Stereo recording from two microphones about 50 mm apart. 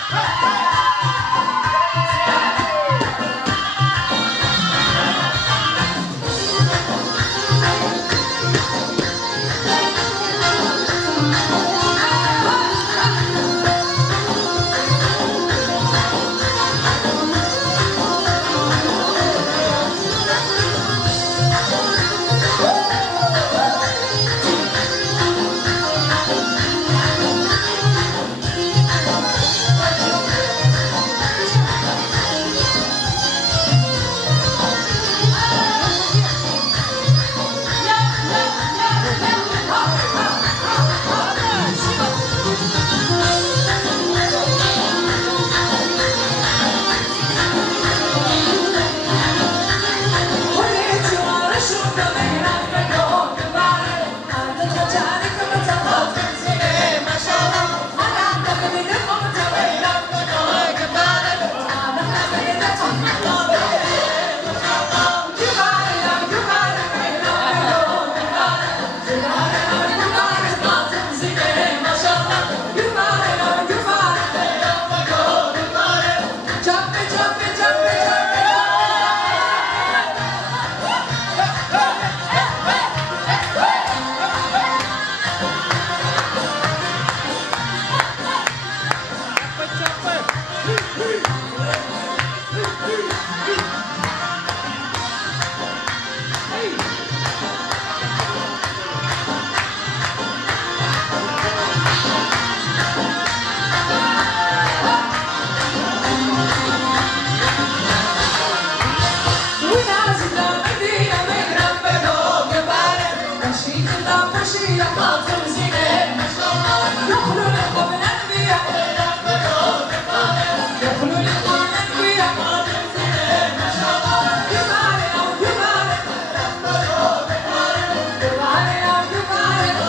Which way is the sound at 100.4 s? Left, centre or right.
Centre.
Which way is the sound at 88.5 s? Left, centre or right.
Right.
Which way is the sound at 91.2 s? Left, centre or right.
Centre.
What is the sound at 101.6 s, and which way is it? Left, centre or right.
Music, centre.